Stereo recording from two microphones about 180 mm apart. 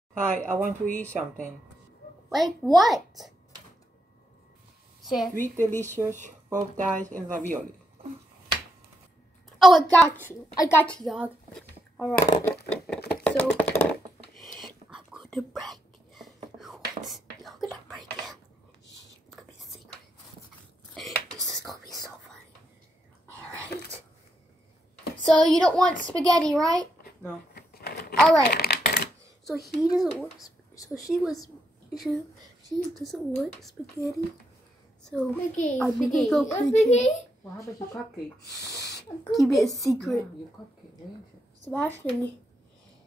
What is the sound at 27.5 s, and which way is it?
Drawer open or close, 60° left (ahead or behind).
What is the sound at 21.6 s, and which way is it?
Whispering, 20° right (ahead or behind).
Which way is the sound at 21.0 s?
Centre (ahead or behind).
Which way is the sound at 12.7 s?
5° left (ahead or behind).